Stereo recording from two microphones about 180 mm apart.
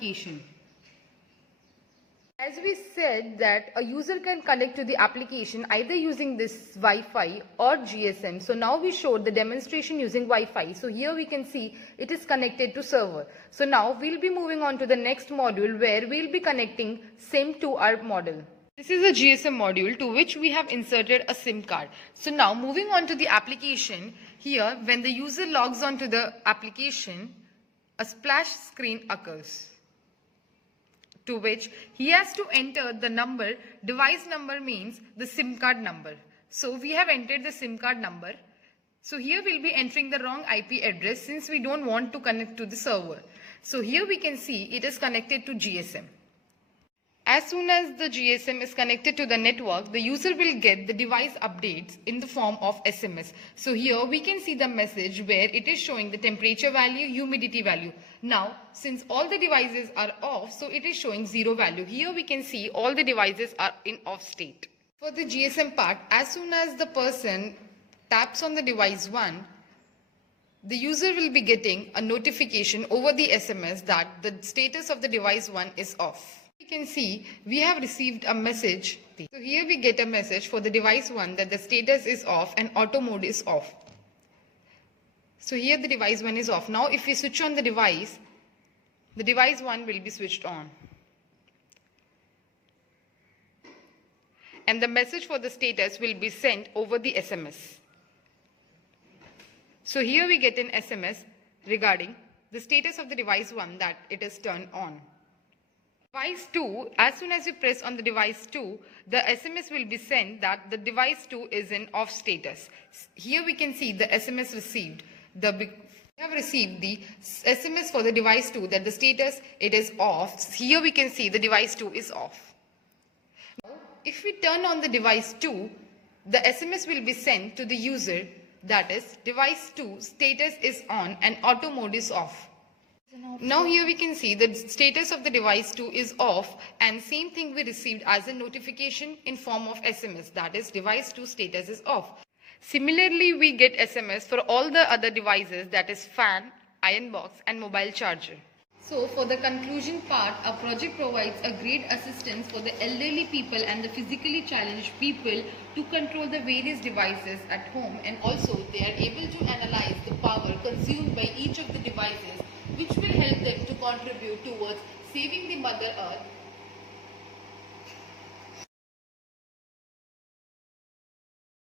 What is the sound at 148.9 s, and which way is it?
A woman's voice, 55° right (ahead or behind).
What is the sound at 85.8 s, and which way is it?
Speech, 20° left (ahead or behind).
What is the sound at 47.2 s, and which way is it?
A woman's voice, 5° left (ahead or behind).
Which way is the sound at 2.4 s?
20° left (ahead or behind).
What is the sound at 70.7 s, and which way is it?
A woman's voice, 20° left (ahead or behind).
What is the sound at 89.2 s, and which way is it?
A woman's voice, 20° left (ahead or behind).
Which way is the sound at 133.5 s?
30° left (ahead or behind).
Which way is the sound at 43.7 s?
10° right (ahead or behind).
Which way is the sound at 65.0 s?
25° left (ahead or behind).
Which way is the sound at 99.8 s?
10° left (ahead or behind).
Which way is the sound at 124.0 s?
25° left (ahead or behind).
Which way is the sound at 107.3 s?
15° left (ahead or behind).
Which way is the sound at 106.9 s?
10° left (ahead or behind).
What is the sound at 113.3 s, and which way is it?
A woman's voice, 25° left (ahead or behind).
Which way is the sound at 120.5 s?
5° left (ahead or behind).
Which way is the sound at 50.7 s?
20° left (ahead or behind).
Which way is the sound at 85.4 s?
25° left (ahead or behind).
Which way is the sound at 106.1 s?
5° right (ahead or behind).